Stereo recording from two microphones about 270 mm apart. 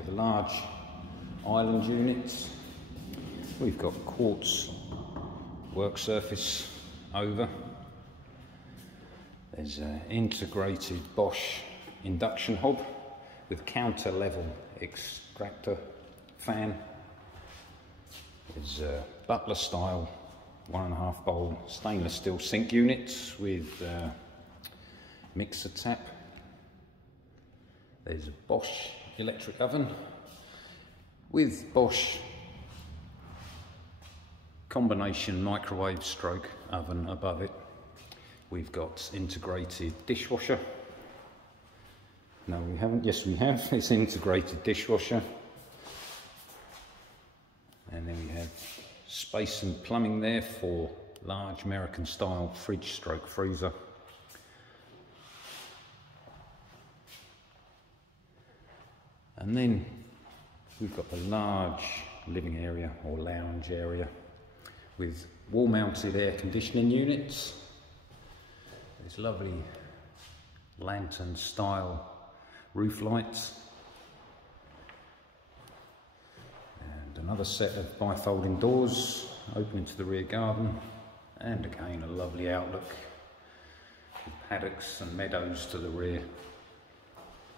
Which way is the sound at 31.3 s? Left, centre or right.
Centre.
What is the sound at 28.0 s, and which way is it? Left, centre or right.
Speech, centre.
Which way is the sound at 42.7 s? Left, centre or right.
Centre.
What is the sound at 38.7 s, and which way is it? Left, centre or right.
Speech, centre.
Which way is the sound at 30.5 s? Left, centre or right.
Centre.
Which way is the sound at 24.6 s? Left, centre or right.
Centre.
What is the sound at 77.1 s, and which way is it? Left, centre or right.
A man's voice, centre.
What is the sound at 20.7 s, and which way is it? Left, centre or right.
Speech, centre.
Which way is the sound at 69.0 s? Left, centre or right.
Centre.